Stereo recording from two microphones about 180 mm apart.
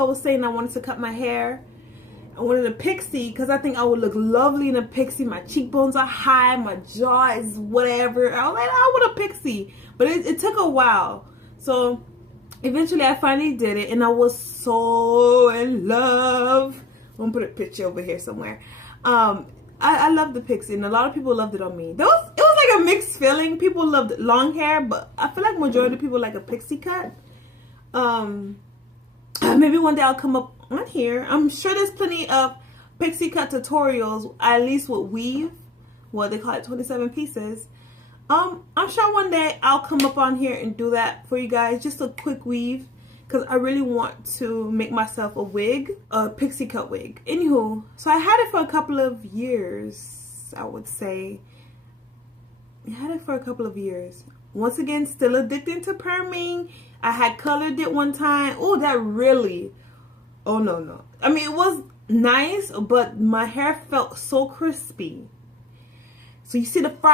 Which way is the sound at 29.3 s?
15° right (ahead or behind).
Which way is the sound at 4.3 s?
15° right (ahead or behind).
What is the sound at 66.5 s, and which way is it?
A woman's voice, 15° right (ahead or behind).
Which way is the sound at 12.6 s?
15° right (ahead or behind).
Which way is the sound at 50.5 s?
15° right (ahead or behind).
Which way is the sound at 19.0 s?
15° right (ahead or behind).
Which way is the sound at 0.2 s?
15° right (ahead or behind).